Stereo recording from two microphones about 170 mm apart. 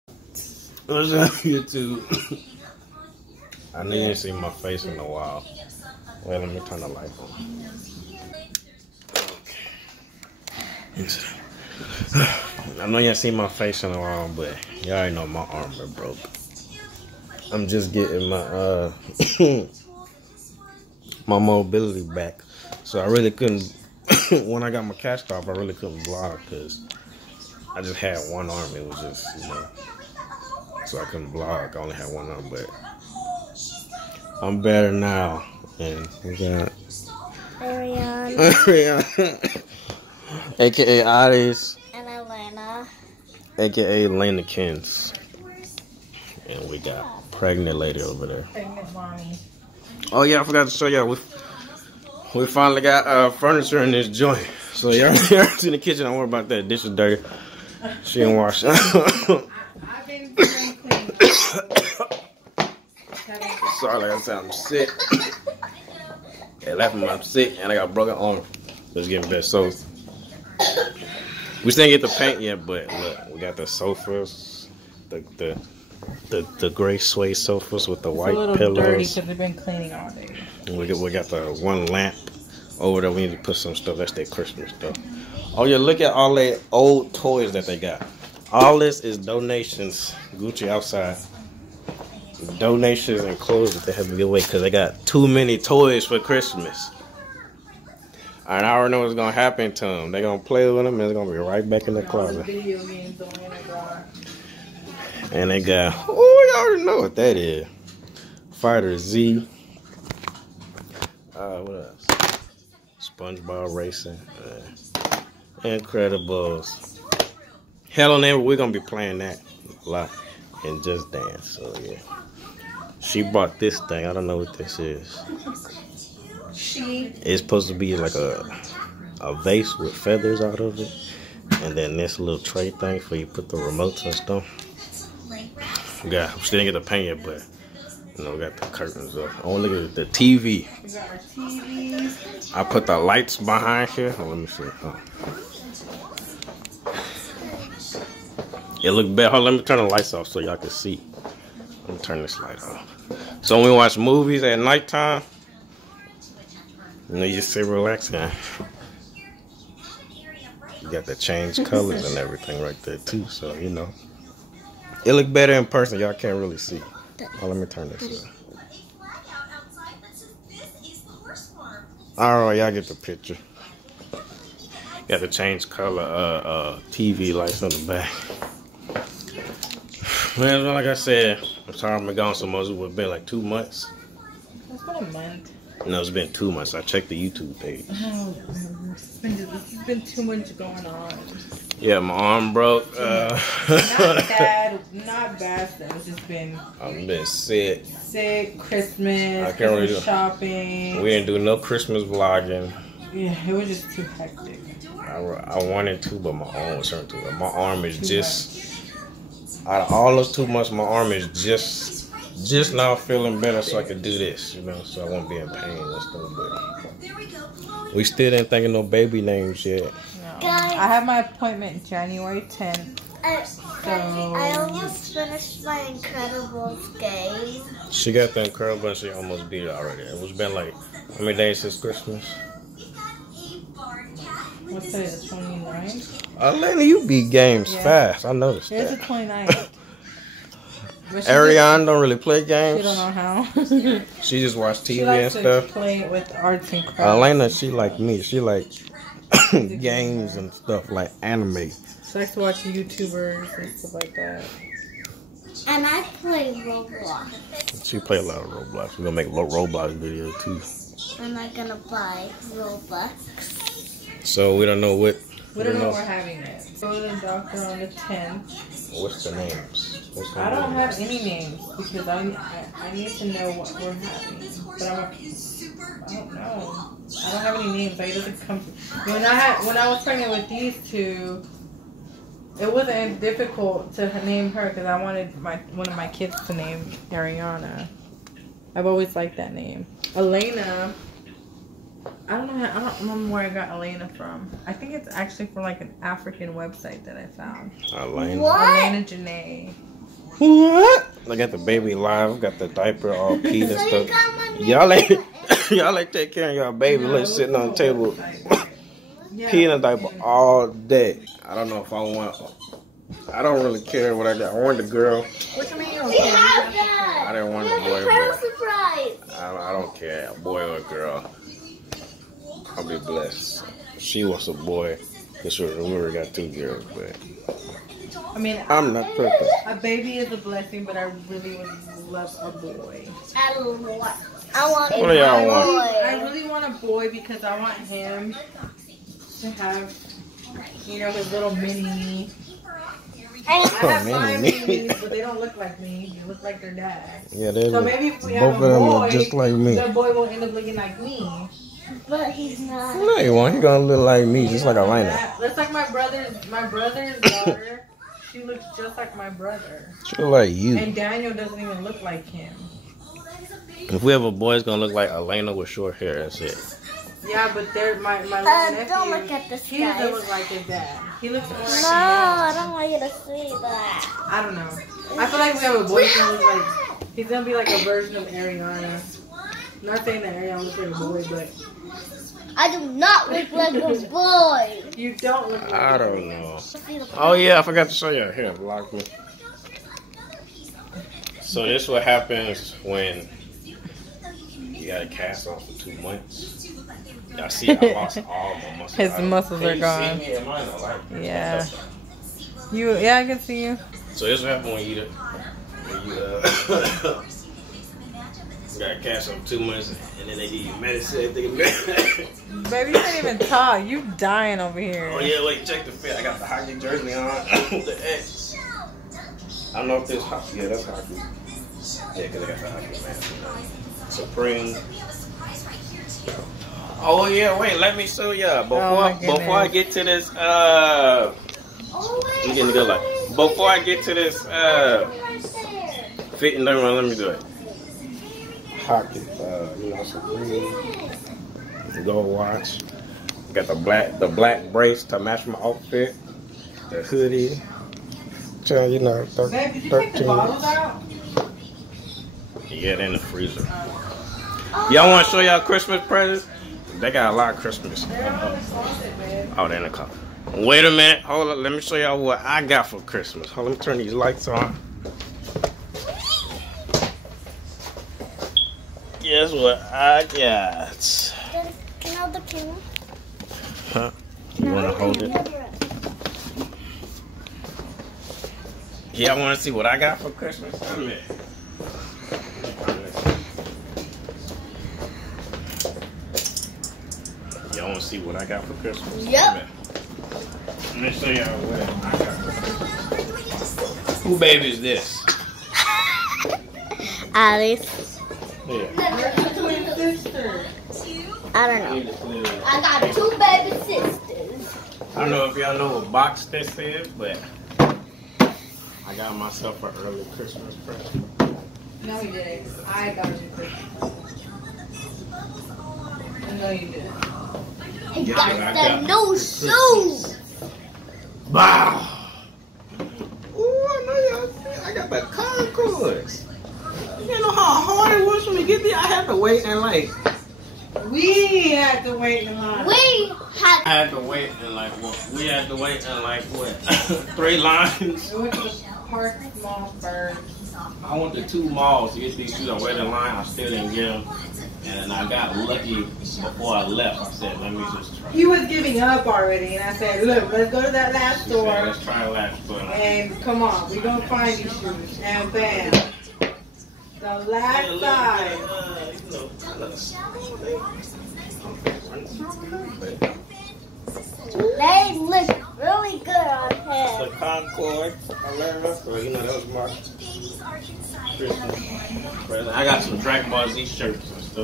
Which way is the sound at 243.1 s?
80° right.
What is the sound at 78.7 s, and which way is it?
Speech, 40° left (ahead or behind).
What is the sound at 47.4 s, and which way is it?
Speech, 25° left (ahead or behind).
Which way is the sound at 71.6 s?
Centre (ahead or behind).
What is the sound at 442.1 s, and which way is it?
Speech, 45° right (ahead or behind).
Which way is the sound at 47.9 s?
25° left (ahead or behind).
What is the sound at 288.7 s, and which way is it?
Speech, 30° right (ahead or behind).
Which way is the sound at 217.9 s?
55° right (ahead or behind).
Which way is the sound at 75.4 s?
Centre (ahead or behind).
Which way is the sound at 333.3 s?
60° left (ahead or behind).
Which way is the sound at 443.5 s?
10° left (ahead or behind).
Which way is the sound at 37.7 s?
10° right (ahead or behind).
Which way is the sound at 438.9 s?
15° right (ahead or behind).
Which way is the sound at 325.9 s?
15° right (ahead or behind).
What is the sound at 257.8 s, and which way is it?
Speech, 10° right (ahead or behind).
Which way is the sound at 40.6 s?
25° left (ahead or behind).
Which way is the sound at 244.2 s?
5° left (ahead or behind).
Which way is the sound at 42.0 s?
5° left (ahead or behind).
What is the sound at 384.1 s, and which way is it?
A child's voice, 25° left (ahead or behind).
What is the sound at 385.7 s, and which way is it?
Speech, 75° left (ahead or behind).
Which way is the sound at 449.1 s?
25° right (ahead or behind).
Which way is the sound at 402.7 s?
10° right (ahead or behind).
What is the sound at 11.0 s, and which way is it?
Speech, 70° right (ahead or behind).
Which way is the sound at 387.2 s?
5° left (ahead or behind).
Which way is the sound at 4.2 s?
Centre (ahead or behind).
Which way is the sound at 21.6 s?
5° left (ahead or behind).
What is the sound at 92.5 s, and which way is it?
Speech, 10° right (ahead or behind).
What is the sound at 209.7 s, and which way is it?
Speech, 5° left (ahead or behind).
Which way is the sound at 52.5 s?
Centre (ahead or behind).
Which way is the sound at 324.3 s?
25° right (ahead or behind).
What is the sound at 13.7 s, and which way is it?
Speech, centre (ahead or behind).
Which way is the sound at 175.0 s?
10° right (ahead or behind).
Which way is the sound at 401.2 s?
5° left (ahead or behind).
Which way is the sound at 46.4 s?
35° left (ahead or behind).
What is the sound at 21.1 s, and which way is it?
Speech, 25° left (ahead or behind).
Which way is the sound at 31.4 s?
5° right (ahead or behind).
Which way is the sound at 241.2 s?
Centre (ahead or behind).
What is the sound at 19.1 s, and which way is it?
Speech, 40° left (ahead or behind).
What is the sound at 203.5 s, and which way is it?
Speech, 40° left (ahead or behind).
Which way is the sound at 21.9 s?
5° right (ahead or behind).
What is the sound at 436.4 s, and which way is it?
A man's voice, 5° right (ahead or behind).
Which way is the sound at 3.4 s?
15° left (ahead or behind).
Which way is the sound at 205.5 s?
5° right (ahead or behind).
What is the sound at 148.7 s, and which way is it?
Speech, 5° left (ahead or behind).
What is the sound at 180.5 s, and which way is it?
Speech, 5° right (ahead or behind).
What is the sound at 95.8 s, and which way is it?
Speech, centre (ahead or behind).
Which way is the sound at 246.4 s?
45° right (ahead or behind).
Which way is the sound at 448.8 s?
35° right (ahead or behind).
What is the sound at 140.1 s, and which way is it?
Speech, 5° left (ahead or behind).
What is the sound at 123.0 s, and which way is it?
Speech, 10° right (ahead or behind).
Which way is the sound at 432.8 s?
Centre (ahead or behind).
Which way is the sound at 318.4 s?
5° right (ahead or behind).